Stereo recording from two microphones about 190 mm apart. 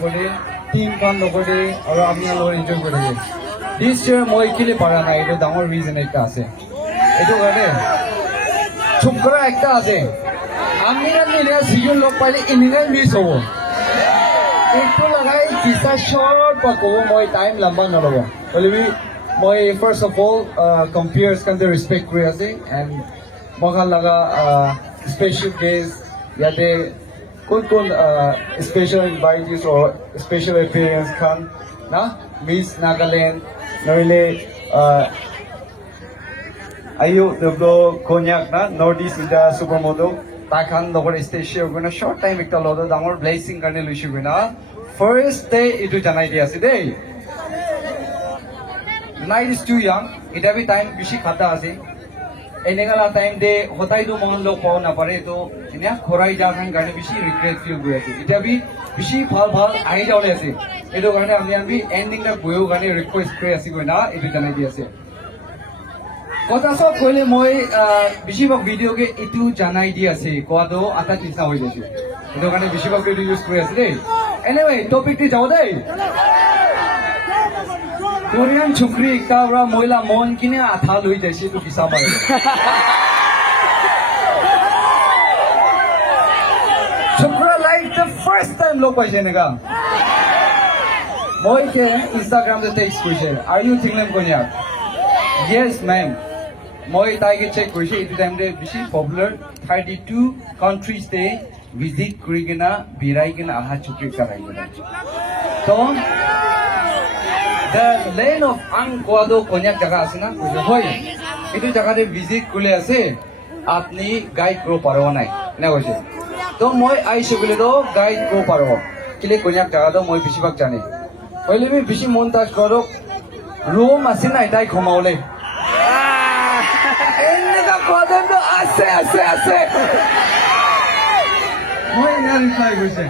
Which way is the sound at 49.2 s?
25° left (ahead or behind).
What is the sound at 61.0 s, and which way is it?
Speech, 30° left (ahead or behind).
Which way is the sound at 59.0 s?
30° left (ahead or behind).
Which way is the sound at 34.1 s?
30° left (ahead or behind).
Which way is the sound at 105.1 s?
35° left (ahead or behind).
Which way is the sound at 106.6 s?
75° left (ahead or behind).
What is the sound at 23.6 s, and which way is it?
A man's voice, 30° left (ahead or behind).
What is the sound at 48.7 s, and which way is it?
Chatter, 20° right (ahead or behind).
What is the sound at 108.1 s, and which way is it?
Speech, 30° left (ahead or behind).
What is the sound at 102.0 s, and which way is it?
A man's voice, 30° left (ahead or behind).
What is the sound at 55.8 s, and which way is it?
Speech, 25° left (ahead or behind).